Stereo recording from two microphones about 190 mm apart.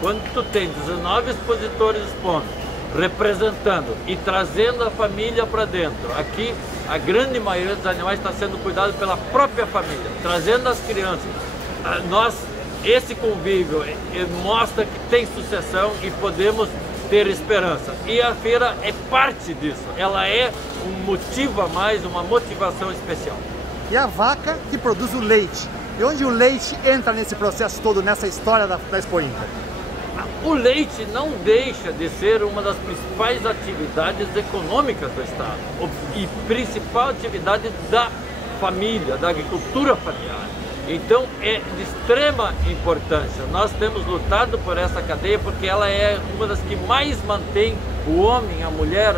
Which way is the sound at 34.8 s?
Centre (ahead or behind).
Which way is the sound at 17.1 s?
Centre (ahead or behind).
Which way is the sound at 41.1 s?
5° left (ahead or behind).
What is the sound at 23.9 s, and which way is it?
Speech, 15° right (ahead or behind).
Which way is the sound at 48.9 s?
10° right (ahead or behind).